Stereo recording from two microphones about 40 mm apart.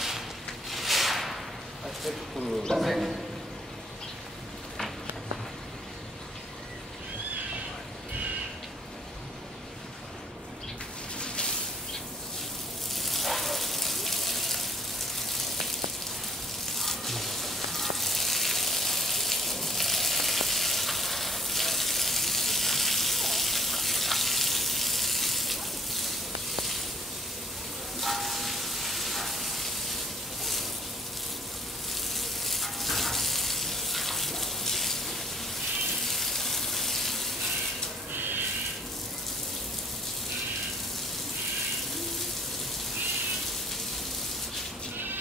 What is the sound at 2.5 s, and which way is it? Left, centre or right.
A man's voice, centre.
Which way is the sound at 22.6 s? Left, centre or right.
Centre.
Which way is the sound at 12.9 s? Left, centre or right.
Centre.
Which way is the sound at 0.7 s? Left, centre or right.
Centre.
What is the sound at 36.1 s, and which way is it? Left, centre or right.
Water, centre.